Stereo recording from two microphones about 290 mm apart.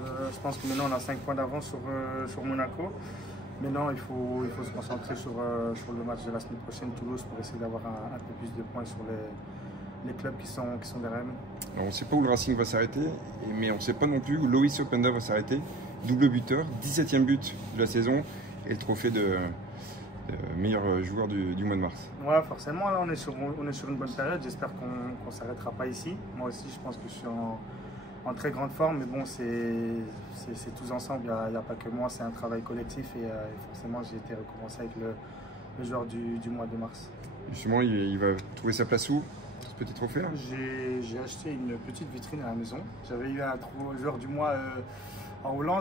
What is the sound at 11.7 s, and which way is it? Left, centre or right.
Speech, right.